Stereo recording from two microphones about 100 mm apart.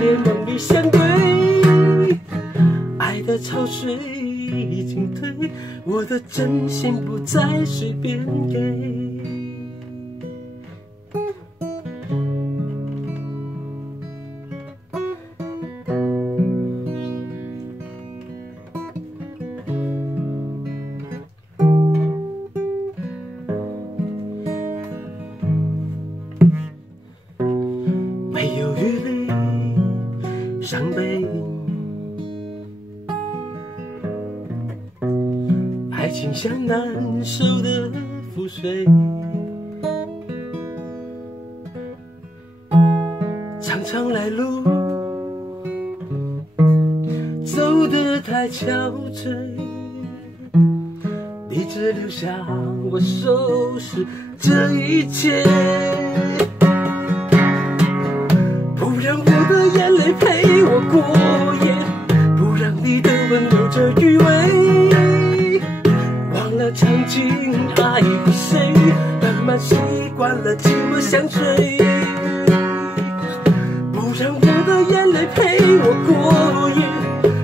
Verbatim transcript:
连梦里相对，爱的潮水已经退，我的真心不再随便给。没有余力伤悲，爱情像难受的覆水，常常来路走得太憔悴，你只留下我收拾这一切。不让我的眼泪陪我过夜，不让你的吻留着余味，忘了曾经爱过谁，慢慢习惯了寂寞相随。不让我的眼泪陪我过夜。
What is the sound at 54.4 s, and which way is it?
Music, 20° left (ahead or behind).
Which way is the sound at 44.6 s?
30° right (ahead or behind).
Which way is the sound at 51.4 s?
50° left (ahead or behind).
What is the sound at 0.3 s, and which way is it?
Music, 25° right (ahead or behind).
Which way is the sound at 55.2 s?
25° left (ahead or behind).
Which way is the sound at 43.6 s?
45° left (ahead or behind).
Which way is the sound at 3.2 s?
50° left (ahead or behind).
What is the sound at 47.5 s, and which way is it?
Music, 60° left (ahead or behind).